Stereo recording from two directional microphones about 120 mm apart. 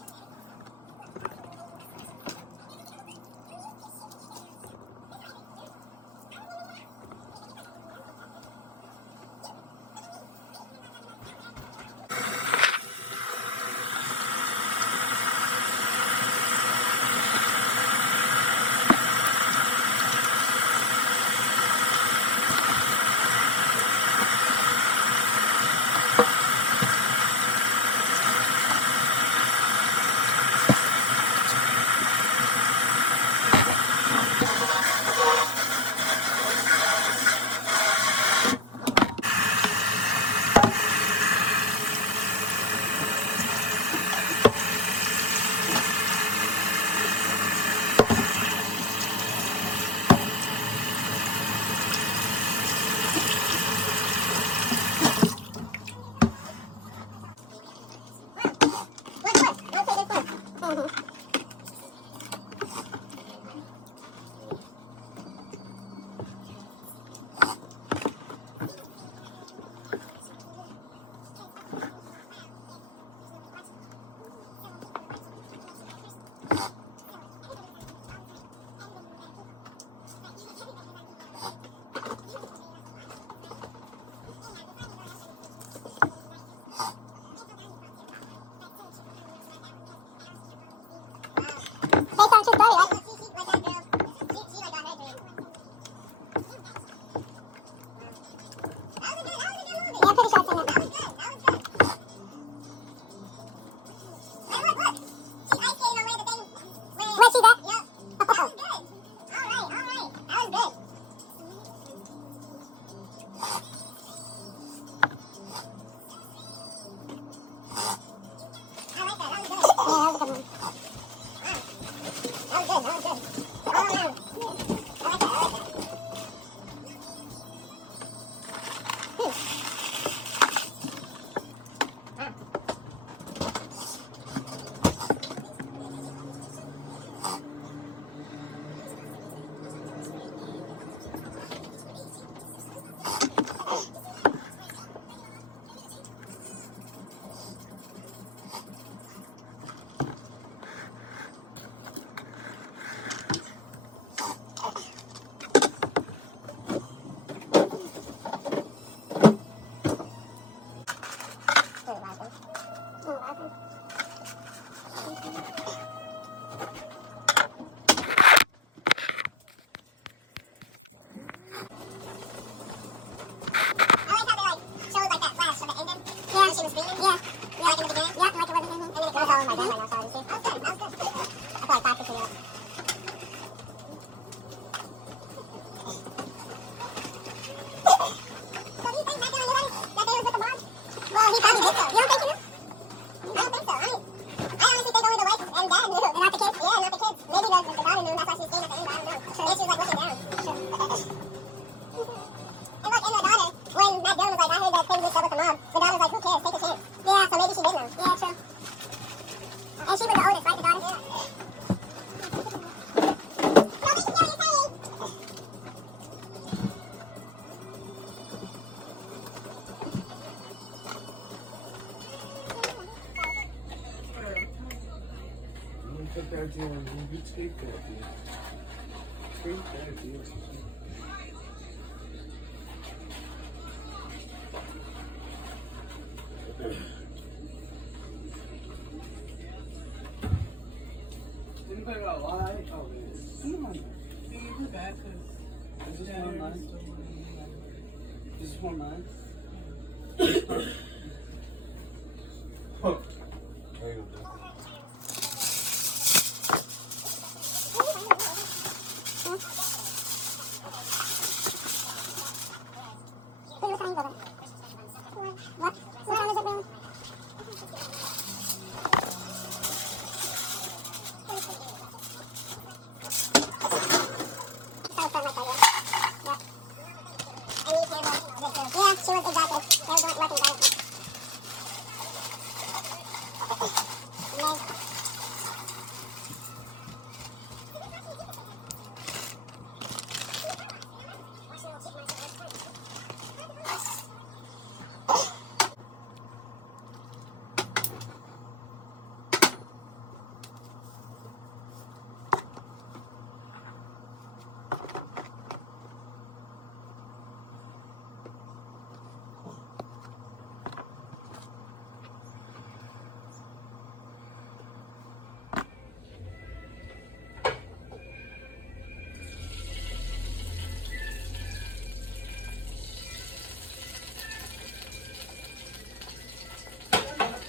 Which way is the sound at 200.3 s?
5° left (ahead or behind).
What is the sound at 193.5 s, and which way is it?
Dog, 20° left (ahead or behind).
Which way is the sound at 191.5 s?
15° right (ahead or behind).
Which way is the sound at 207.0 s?
10° left (ahead or behind).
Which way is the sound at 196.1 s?
Centre (ahead or behind).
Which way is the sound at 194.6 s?
15° left (ahead or behind).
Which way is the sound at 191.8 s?
5° left (ahead or behind).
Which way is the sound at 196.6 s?
15° left (ahead or behind).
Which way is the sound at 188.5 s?
15° left (ahead or behind).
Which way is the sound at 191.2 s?
Centre (ahead or behind).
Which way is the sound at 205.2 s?
20° left (ahead or behind).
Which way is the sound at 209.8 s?
Centre (ahead or behind).